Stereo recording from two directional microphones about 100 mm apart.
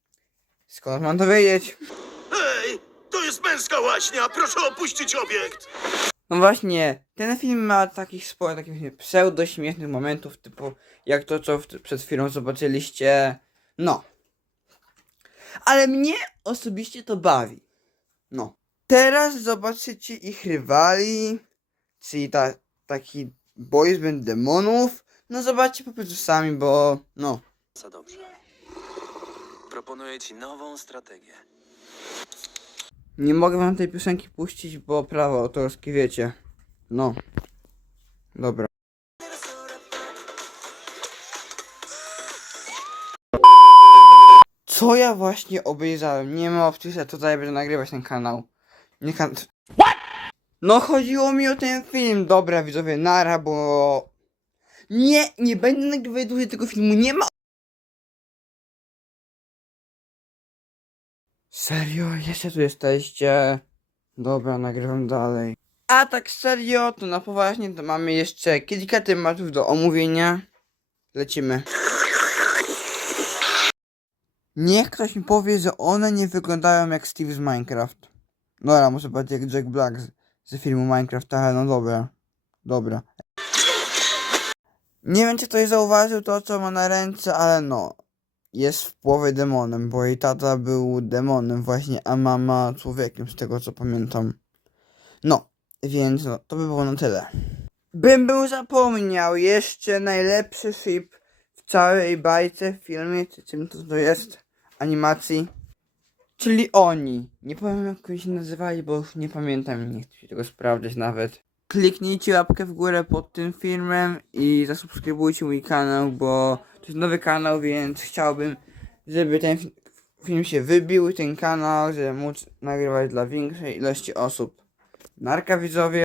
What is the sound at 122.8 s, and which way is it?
Speech, 20° left (ahead or behind).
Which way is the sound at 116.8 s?
15° left (ahead or behind).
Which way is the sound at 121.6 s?
Centre (ahead or behind).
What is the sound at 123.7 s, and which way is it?
Speech, 5° left (ahead or behind).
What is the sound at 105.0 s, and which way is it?
Speech, 25° left (ahead or behind).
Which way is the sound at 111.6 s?
40° left (ahead or behind).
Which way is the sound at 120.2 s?
15° right (ahead or behind).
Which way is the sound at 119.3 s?
45° right (ahead or behind).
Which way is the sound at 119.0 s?
30° right (ahead or behind).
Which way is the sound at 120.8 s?
10° left (ahead or behind).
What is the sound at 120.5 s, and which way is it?
Speech, centre (ahead or behind).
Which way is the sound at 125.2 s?
25° left (ahead or behind).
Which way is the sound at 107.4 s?
Centre (ahead or behind).